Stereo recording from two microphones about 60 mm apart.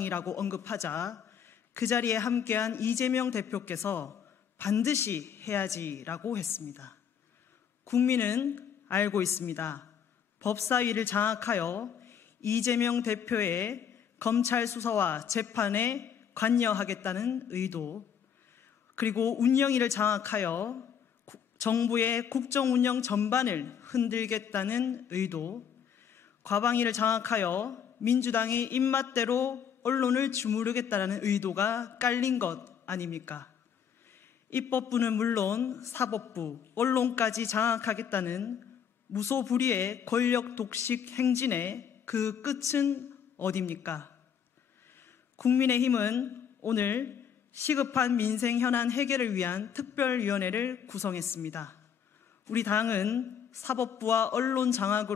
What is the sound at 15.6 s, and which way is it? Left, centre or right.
Speech, left.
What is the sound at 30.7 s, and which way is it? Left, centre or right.
Speech, left.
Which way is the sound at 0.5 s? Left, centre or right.
Left.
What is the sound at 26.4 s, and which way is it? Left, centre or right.
A man's voice, left.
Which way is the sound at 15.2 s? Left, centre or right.
Left.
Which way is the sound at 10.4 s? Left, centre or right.
Left.